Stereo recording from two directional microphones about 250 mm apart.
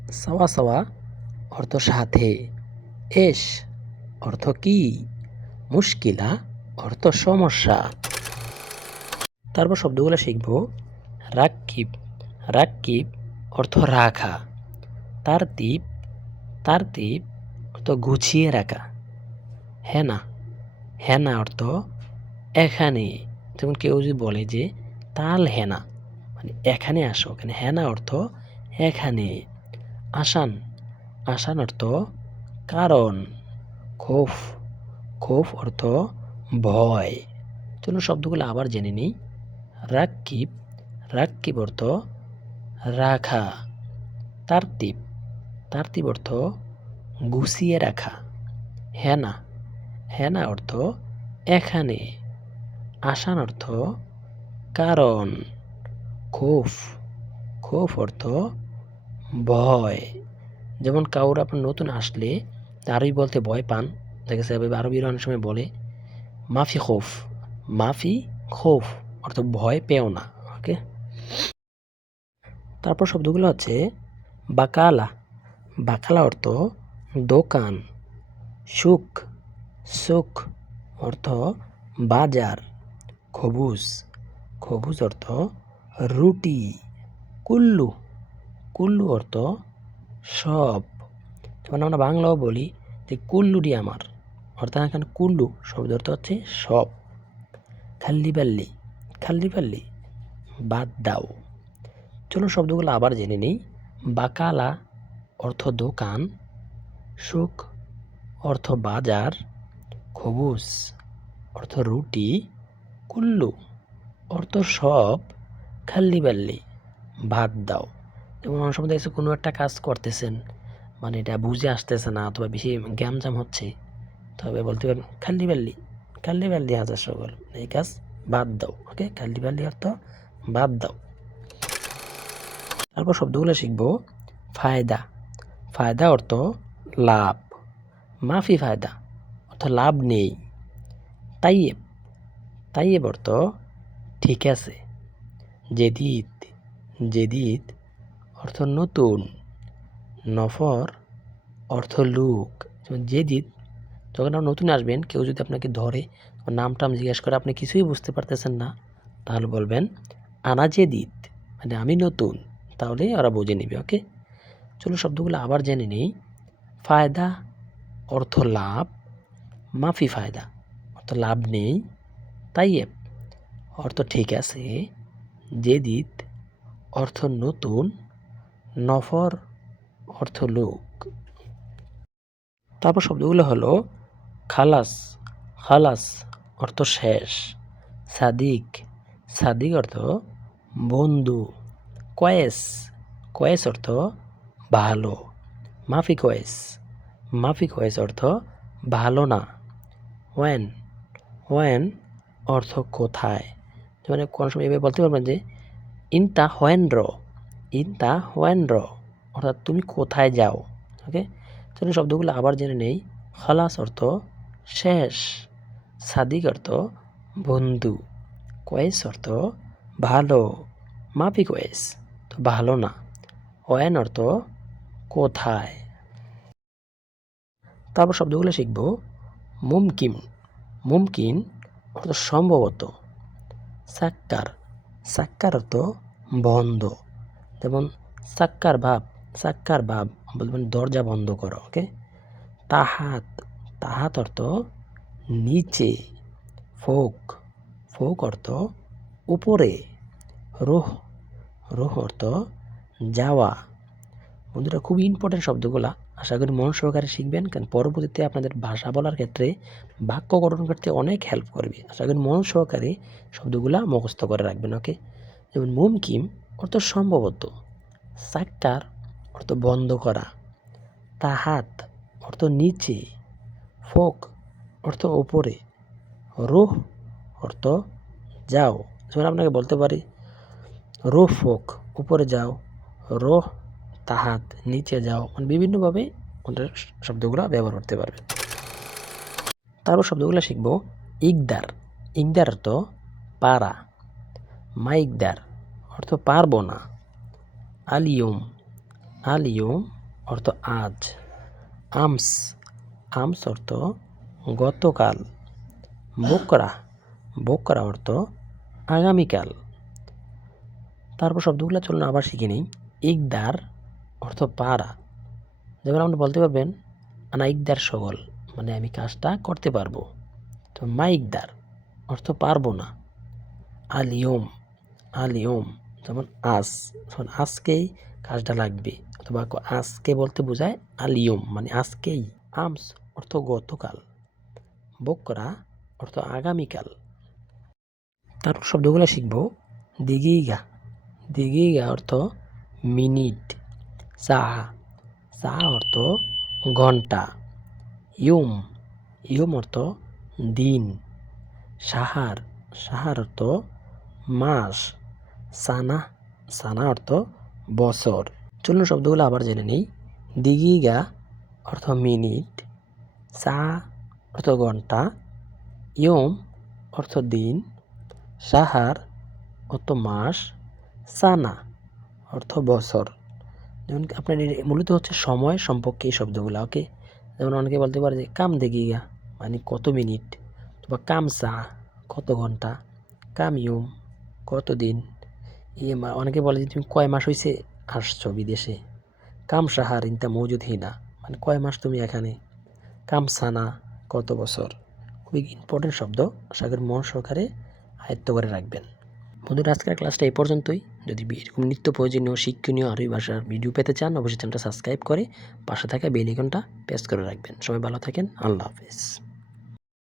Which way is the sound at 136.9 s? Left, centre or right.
Centre.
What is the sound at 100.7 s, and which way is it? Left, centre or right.
Speech, centre.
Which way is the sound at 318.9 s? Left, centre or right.
Centre.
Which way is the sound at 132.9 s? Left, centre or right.
Centre.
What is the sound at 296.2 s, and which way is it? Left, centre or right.
Speech, centre.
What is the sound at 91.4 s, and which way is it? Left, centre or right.
A man's voice, centre.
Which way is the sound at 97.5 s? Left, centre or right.
Centre.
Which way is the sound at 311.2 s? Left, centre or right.
Centre.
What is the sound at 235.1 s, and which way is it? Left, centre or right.
A woman's voice, centre.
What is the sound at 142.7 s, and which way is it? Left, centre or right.
Speech, centre.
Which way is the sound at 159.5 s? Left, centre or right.
Centre.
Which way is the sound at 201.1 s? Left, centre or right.
Centre.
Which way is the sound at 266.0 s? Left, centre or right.
Centre.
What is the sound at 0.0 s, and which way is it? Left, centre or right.
Speech, right.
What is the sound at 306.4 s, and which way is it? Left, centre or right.
Speech, centre.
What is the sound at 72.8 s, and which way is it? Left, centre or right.
Speech, centre.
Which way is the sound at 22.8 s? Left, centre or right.
Centre.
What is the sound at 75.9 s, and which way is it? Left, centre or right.
Speech, right.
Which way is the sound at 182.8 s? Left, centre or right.
Centre.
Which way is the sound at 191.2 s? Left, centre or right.
Centre.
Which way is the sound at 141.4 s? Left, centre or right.
Centre.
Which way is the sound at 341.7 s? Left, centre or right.
Centre.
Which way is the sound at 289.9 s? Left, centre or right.
Centre.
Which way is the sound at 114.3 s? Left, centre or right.
Centre.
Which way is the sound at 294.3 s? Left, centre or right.
Centre.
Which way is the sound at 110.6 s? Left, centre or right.
Centre.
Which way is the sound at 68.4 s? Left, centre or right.
Centre.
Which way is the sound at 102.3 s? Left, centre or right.
Centre.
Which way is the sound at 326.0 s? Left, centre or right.
Centre.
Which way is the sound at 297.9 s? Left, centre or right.
Centre.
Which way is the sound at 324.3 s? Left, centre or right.
Centre.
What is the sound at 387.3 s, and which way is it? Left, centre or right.
Speech, centre.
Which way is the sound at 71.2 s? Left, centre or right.
Centre.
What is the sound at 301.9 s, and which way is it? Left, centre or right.
Speech, centre.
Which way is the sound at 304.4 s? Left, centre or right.
Centre.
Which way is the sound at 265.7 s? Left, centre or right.
Centre.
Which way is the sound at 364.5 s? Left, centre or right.
Centre.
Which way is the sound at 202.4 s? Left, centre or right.
Centre.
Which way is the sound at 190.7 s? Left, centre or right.
Centre.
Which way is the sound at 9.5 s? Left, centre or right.
Centre.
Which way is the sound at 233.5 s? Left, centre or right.
Centre.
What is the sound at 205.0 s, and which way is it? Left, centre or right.
A man's voice, centre.